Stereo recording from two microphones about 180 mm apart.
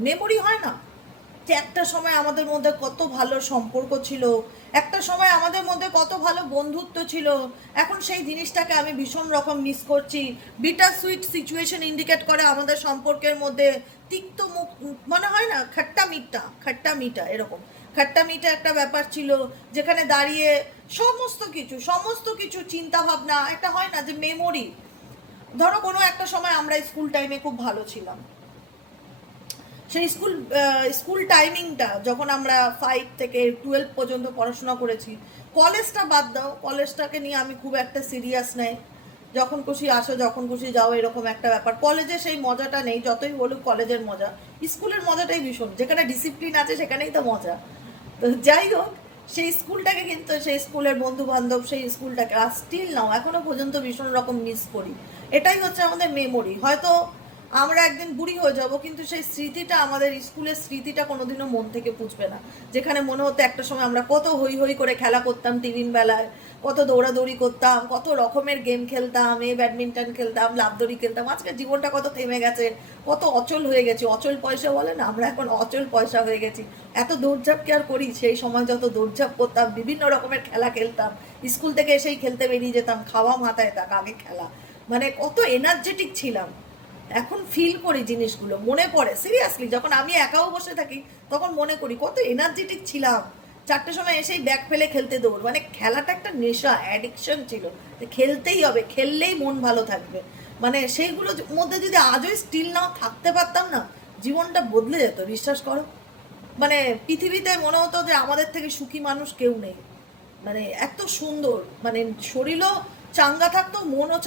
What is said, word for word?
Memory হয় না যে একটা সময় আমাদের মধ্যে কত ভালো সম্পর্ক ছিল, একটা সময় আমাদের মধ্যে কত ভালো বন্ধুত্ব ছিল, এখন সেই জিনিসটাকে আমি ভীষণ রকম মিস করছি। বিটার সুইট সিচুয়েশন ইন্ডিকেট করে আমাদের সম্পর্কের মধ্যে তিক্ত মুখ, মনে হয় না খাট্টা মিঠা খাট্টা মিঠা এরকম খাট্টা মিঠা একটা ব্যাপার ছিল, যেখানে দাঁড়িয়ে সমস্ত কিছু সমস্ত কিছু চিন্তা ভাবনা একটা হয় না যে মেমোরি। ধরো কোনো একটা সময় আমরা স্কুল টাইমে খুব ভালো ছিলাম, সেই স্কুল স্কুল টাইমিংটা যখন আমরা ফাইভ থেকে টুয়েলভ পর্যন্ত পড়াশোনা করেছি, কলেজটা বাদ দাও, কলেজটাকে নিয়ে আমি খুব একটা সিরিয়াস নেই, যখন খুশি আসো যখন খুশি যাও এরকম একটা ব্যাপার। কলেজে সেই মজাটা নেই, যতই বলুক কলেজের মজা, স্কুলের মজাটাই ভীষণ, যেখানে ডিসিপ্লিন আছে সেখানেই তো মজা। তো যাই হোক, সেই স্কুলটাকে কিন্তু সেই স্কুলের বন্ধু বান্ধব সেই স্কুলটাকে আর স্টিল নাও এখনো পর্যন্ত ভীষণ রকম মিস করি। এটাই হচ্ছে আমাদের মেমোরি। হয়তো আমরা একদিন বুড়ি হয়ে যাব, কিন্তু সেই স্মৃতিটা, আমাদের স্কুলের স্মৃতিটা কোনোদিনও মন থেকে পুছবে না, যেখানে মনে হতো একটা সময় আমরা কত হই হই করে খেলা করতাম টিফিন বেলায়, কত দৌড়াদৌড়ি করতাম, কত রকমের গেম খেলতাম, এ ব্যাডমিন্টন খেলতাম, লাফদড়ি খেলতাম। আজকে জীবনটা কত থেমে গেছে, কত অচল হয়ে গেছে, অচল পয়সা বলে না, আমরা এখন অচল পয়সা হয়ে গেছি। এত দৌড়ঝাঁপ কি আর করি? সেই সময় যত দৌড়ঝাঁপ করতাম, বিভিন্ন রকমের খেলা খেলতাম, স্কুল থেকে এসেই খেলতে বেরিয়ে যেতাম, খাওয়া মাথায় থাক, আগে খেলা, মানে কত এনার্জেটিক ছিলাম। এখন ফিল করি জিনিসগুলো, মনে পড়ে সিরিয়াসলি, যখন আমি একাও বসে থাকি তখন মনে করি কত এনার্জেটিক ছিলাম। চারটের সময় এসেই ব্যাগ ফেলে খেলতে দৌড়, মানে খেলাটা একটা নেশা, অ্যাডিকশন ছিল, খেলতেই হবে, খেললেই মন ভালো থাকবে। মানে সেইগুলোর মধ্যে যদি আজও স্টিল নাও থাকতে পারতাম না, জীবনটা বদলে যেত, বিশ্বাস করো। মানে পৃথিবীতে মনে হতো যে আমাদের থেকে সুখী মানুষ কেউ নেই, মানে এত সুন্দর, মানে শরীরও চাঙ্গা থাকতো, মনও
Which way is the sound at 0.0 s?
50° right (ahead or behind).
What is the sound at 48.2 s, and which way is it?
A woman's voice, 45° right (ahead or behind).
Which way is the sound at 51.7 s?
45° right (ahead or behind).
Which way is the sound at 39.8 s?
45° right (ahead or behind).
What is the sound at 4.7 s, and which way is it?
A woman's voice, 45° right (ahead or behind).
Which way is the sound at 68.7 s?
45° right (ahead or behind).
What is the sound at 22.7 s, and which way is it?
A woman's voice, 45° right (ahead or behind).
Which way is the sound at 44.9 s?
45° right (ahead or behind).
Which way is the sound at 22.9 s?
45° right (ahead or behind).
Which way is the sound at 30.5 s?
45° right (ahead or behind).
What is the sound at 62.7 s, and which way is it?
A woman's voice, 50° right (ahead or behind).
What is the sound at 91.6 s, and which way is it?
A woman's voice, 45° right (ahead or behind).